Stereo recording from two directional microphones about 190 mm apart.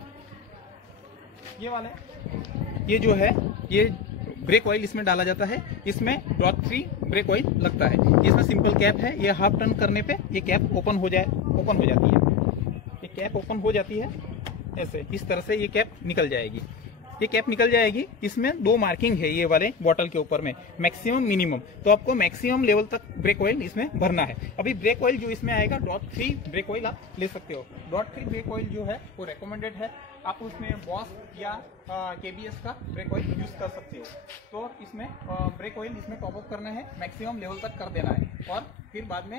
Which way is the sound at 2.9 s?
50° left (ahead or behind).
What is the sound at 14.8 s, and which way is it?
A man's voice, 55° left (ahead or behind).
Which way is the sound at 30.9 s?
10° left (ahead or behind).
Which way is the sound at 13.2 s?
45° left (ahead or behind).